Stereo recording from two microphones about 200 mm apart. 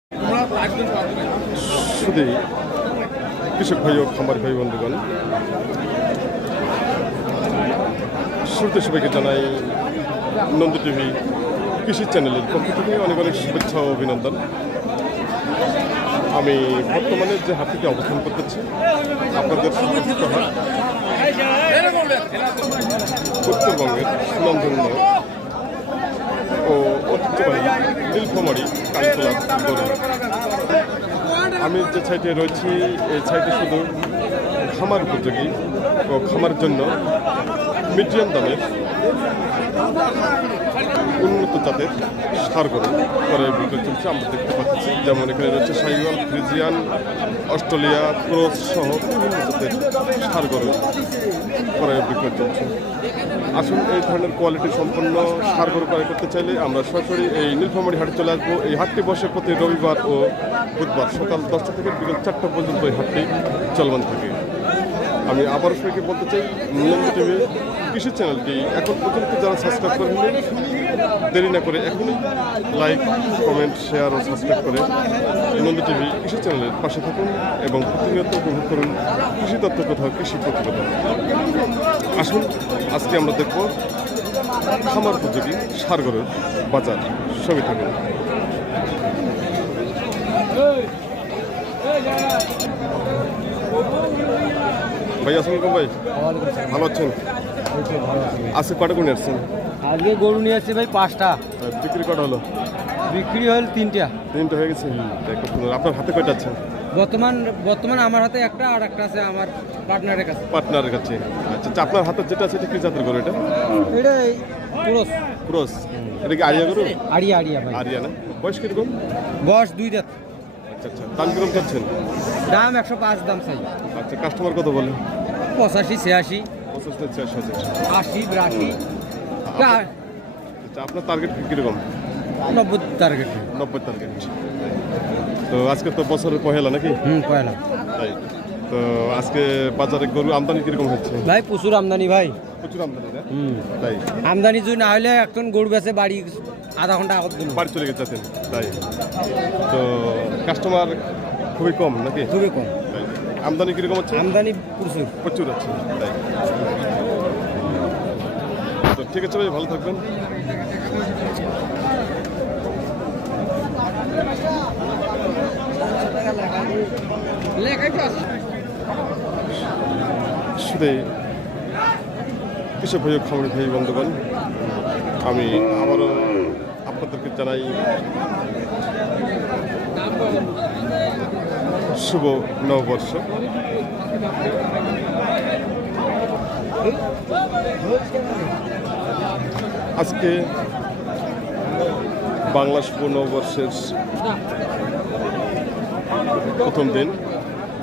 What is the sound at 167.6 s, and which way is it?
Speech, 55° right (ahead or behind).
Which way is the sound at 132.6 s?
55° right (ahead or behind).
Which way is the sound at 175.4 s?
Centre (ahead or behind).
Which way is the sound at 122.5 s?
60° right (ahead or behind).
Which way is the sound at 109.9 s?
55° right (ahead or behind).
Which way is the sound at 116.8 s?
50° right (ahead or behind).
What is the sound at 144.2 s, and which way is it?
A man's voice, 45° right (ahead or behind).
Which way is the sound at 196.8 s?
Centre (ahead or behind).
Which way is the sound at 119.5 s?
55° right (ahead or behind).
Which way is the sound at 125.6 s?
55° right (ahead or behind).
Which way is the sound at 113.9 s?
50° right (ahead or behind).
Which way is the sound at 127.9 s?
60° right (ahead or behind).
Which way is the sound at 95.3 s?
5° right (ahead or behind).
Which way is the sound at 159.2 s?
Centre (ahead or behind).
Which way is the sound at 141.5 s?
30° right (ahead or behind).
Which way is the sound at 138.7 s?
Centre (ahead or behind).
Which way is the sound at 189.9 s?
Centre (ahead or behind).